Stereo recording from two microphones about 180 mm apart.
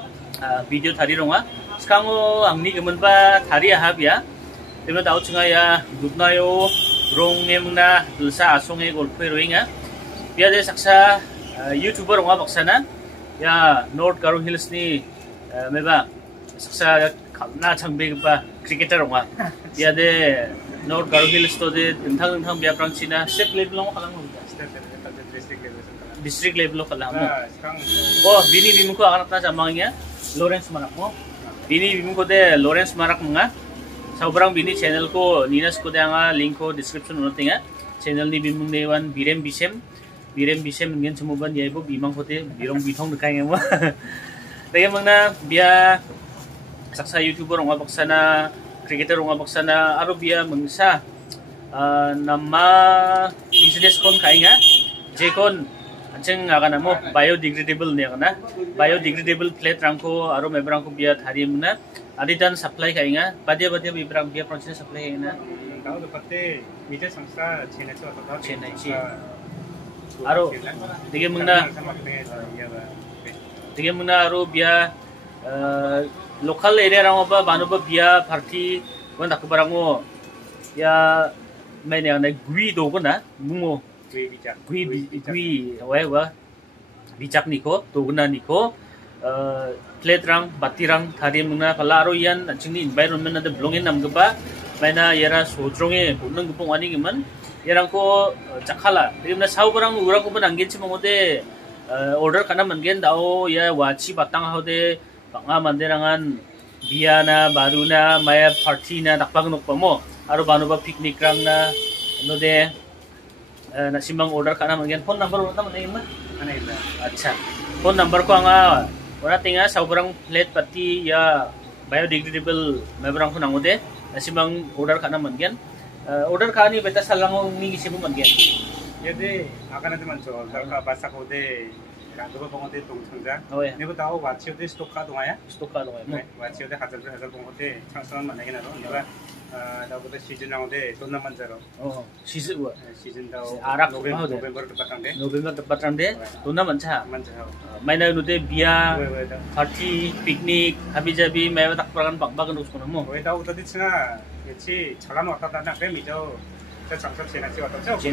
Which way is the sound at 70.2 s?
5° left (ahead or behind).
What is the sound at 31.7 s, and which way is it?
Speech, 5° left (ahead or behind).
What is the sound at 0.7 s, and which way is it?
Speech, 10° left (ahead or behind).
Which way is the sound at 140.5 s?
15° left (ahead or behind).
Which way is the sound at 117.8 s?
Centre (ahead or behind).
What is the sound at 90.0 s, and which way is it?
Speech, 5° left (ahead or behind).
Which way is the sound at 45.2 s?
5° left (ahead or behind).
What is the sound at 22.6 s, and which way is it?
Speech, 5° left (ahead or behind).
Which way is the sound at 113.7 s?
Centre (ahead or behind).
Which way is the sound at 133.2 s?
15° left (ahead or behind).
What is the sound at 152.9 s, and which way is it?
Speech, 20° left (ahead or behind).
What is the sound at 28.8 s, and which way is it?
Speech, 5° left (ahead or behind).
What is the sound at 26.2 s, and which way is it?
Speech, 5° left (ahead or behind).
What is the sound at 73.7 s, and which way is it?
A man's voice, 5° left (ahead or behind).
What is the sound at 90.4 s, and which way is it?
A man's voice, 5° left (ahead or behind).